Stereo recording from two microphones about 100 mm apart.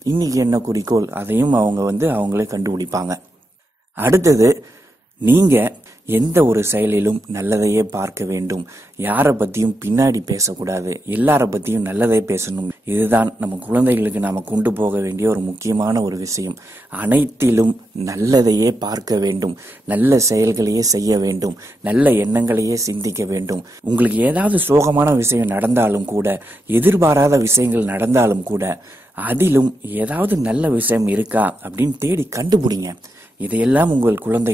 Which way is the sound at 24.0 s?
15° right (ahead or behind).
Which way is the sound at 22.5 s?
30° right (ahead or behind).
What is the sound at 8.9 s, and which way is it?
Speech, 20° right (ahead or behind).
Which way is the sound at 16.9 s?
15° right (ahead or behind).